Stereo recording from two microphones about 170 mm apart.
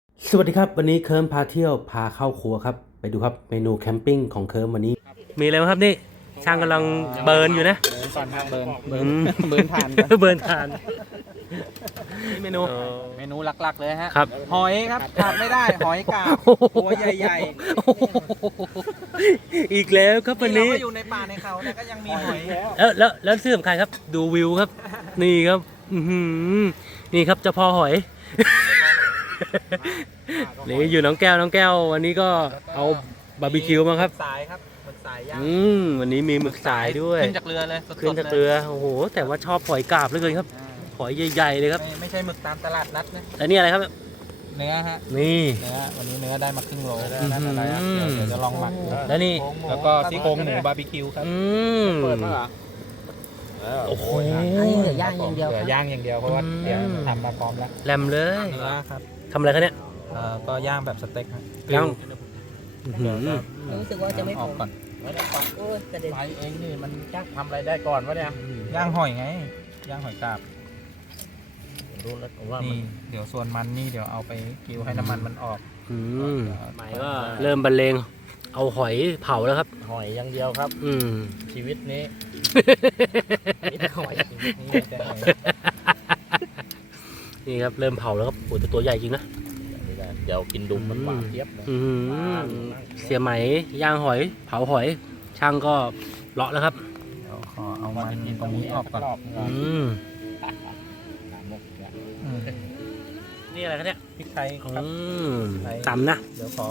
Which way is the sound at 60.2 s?
30° right (ahead or behind).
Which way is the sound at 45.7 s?
30° right (ahead or behind).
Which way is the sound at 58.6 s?
25° right (ahead or behind).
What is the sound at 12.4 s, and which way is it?
Speech, 10° right (ahead or behind).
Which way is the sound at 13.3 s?
Centre (ahead or behind).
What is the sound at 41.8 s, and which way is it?
Speech, 15° right (ahead or behind).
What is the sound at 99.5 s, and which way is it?
Speech, centre (ahead or behind).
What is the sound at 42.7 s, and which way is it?
Speech, 25° right (ahead or behind).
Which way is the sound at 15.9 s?
15° left (ahead or behind).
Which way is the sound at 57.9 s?
Centre (ahead or behind).